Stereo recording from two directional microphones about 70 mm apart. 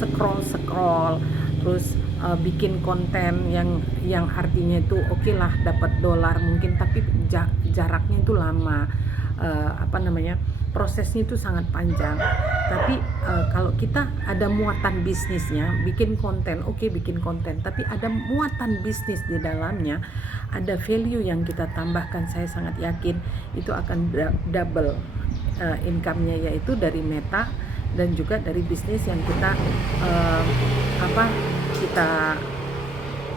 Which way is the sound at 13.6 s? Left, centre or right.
Left.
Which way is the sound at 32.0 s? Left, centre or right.
Centre.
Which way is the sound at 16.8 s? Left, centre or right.
Left.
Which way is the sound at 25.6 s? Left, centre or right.
Left.